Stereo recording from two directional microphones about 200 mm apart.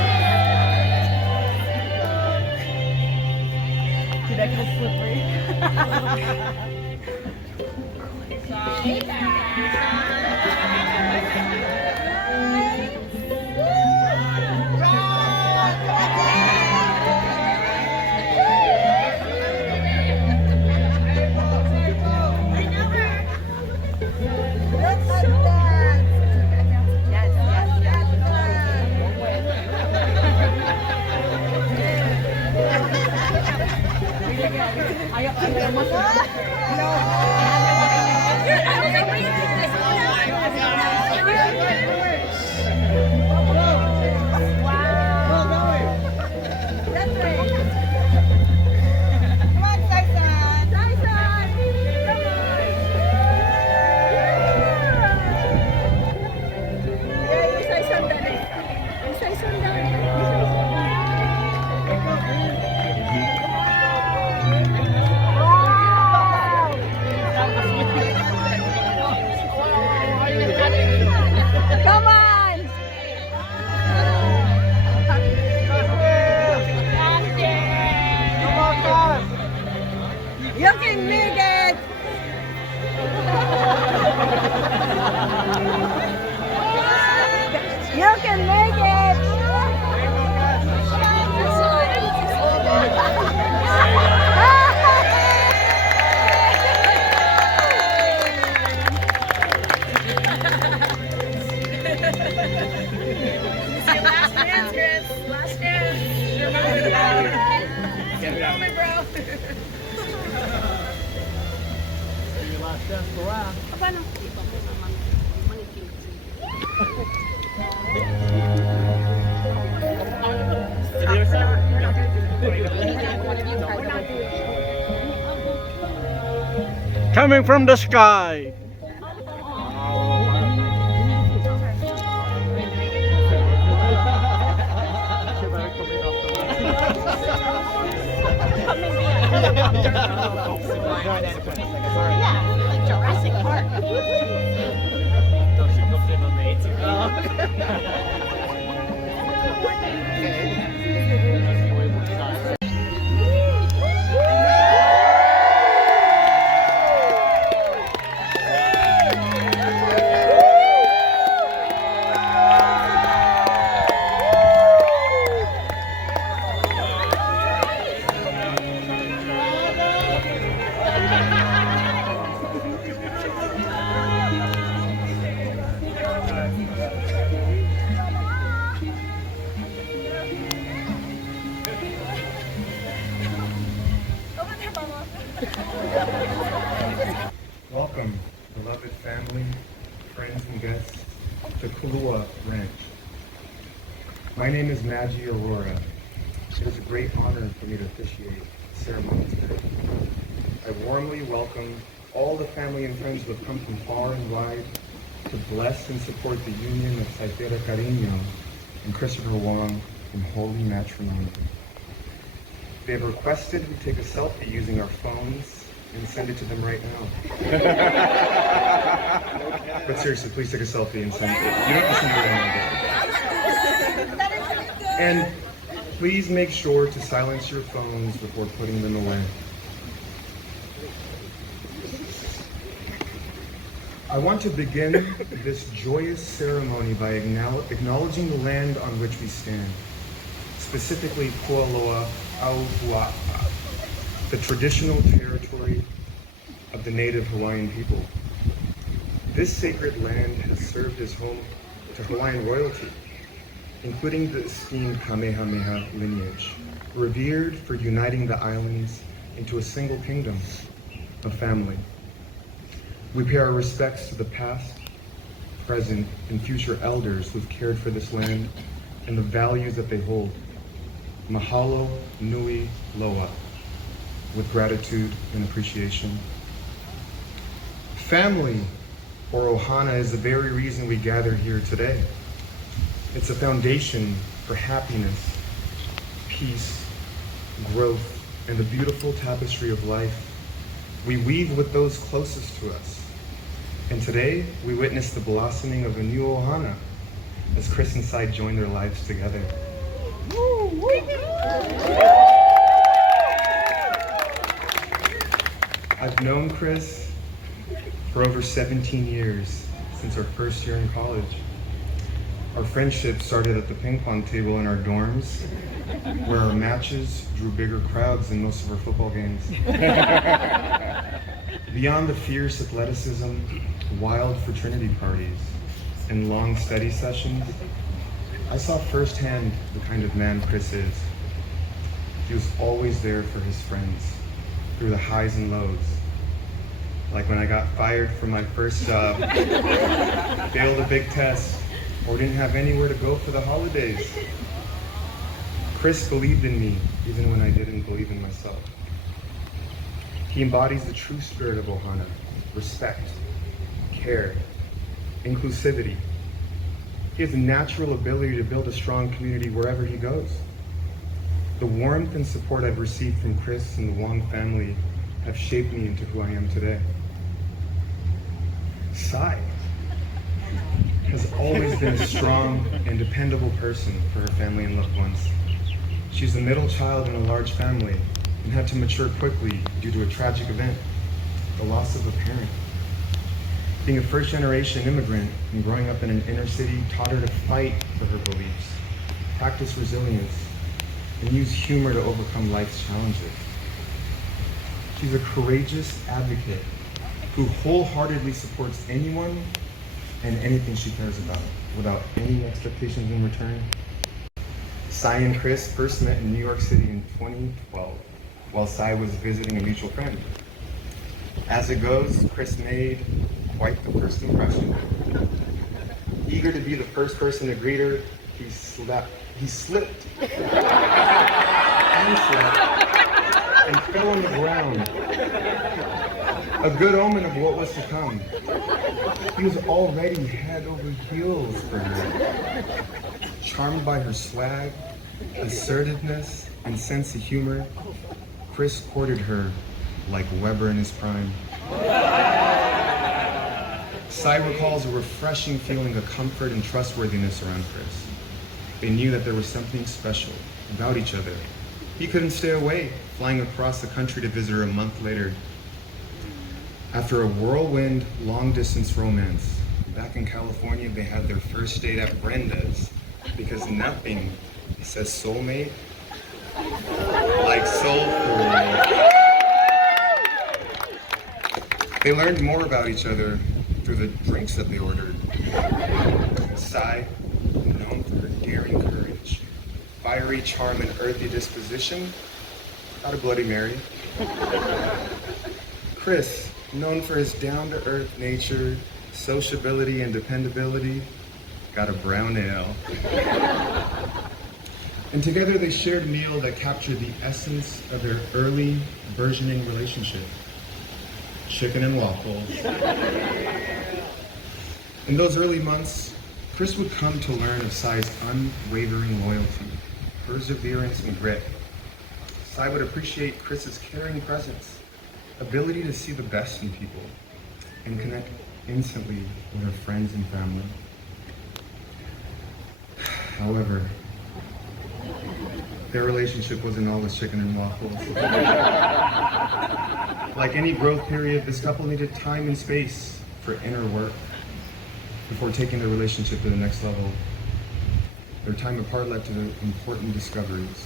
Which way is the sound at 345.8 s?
50° left (ahead or behind).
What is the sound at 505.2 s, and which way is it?
Speech, 50° right (ahead or behind).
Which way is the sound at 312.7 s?
50° left (ahead or behind).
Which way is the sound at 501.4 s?
40° right (ahead or behind).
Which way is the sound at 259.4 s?
55° left (ahead or behind).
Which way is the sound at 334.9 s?
50° left (ahead or behind).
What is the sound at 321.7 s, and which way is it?
Speech, 50° left (ahead or behind).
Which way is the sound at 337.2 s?
50° left (ahead or behind).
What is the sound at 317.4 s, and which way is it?
Speech, 50° left (ahead or behind).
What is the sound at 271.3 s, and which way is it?
Speech, 55° left (ahead or behind).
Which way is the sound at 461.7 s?
50° right (ahead or behind).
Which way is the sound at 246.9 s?
55° left (ahead or behind).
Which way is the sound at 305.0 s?
20° right (ahead or behind).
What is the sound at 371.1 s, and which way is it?
A man's voice, 45° left (ahead or behind).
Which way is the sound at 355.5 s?
50° left (ahead or behind).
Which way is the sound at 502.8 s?
25° left (ahead or behind).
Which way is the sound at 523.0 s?
55° right (ahead or behind).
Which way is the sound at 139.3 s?
10° right (ahead or behind).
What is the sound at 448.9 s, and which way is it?
Speech, 50° right (ahead or behind).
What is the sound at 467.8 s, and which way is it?
Music, 55° right (ahead or behind).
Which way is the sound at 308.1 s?
50° left (ahead or behind).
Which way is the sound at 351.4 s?
40° left (ahead or behind).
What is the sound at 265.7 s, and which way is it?
Speech, 45° left (ahead or behind).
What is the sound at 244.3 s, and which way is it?
Speech, 55° left (ahead or behind).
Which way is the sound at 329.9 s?
45° left (ahead or behind).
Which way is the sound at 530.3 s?
55° right (ahead or behind).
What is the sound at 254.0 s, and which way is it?
Speech, 50° left (ahead or behind).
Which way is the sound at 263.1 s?
50° left (ahead or behind).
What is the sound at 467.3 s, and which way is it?
Speech, 55° right (ahead or behind).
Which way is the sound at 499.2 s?
40° right (ahead or behind).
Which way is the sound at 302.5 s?
20° right (ahead or behind).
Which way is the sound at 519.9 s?
55° right (ahead or behind).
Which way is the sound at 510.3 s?
55° right (ahead or behind).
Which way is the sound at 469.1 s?
40° right (ahead or behind).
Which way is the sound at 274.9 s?
55° left (ahead or behind).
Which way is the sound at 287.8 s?
60° left (ahead or behind).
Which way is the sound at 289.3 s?
50° left (ahead or behind).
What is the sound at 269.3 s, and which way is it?
Speech, 55° left (ahead or behind).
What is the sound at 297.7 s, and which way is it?
Speech, 50° left (ahead or behind).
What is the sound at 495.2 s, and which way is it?
Speech, 50° right (ahead or behind).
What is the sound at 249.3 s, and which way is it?
Speech, 55° left (ahead or behind).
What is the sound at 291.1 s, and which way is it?
Speech, 50° left (ahead or behind).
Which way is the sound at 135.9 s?
30° left (ahead or behind).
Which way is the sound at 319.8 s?
35° right (ahead or behind).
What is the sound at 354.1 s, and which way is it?
A man's voice, 45° left (ahead or behind).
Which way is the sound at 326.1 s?
50° left (ahead or behind).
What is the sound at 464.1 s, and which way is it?
Speech, 55° right (ahead or behind).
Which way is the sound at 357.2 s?
50° left (ahead or behind).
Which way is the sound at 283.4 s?
55° left (ahead or behind).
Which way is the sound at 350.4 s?
50° left (ahead or behind).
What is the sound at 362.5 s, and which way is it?
A man's voice, 50° left (ahead or behind).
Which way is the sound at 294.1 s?
50° left (ahead or behind).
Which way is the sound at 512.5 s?
50° right (ahead or behind).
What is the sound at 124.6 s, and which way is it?
Music, 30° left (ahead or behind).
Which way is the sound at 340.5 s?
50° left (ahead or behind).